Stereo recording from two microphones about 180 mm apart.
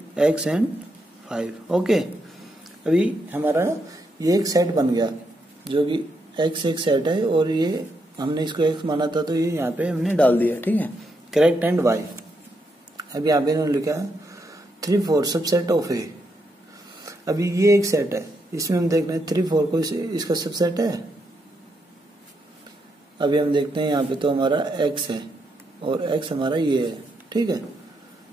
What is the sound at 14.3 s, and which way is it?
Speech, 15° right (ahead or behind).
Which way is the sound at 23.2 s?
25° right (ahead or behind).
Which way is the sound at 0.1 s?
5° right (ahead or behind).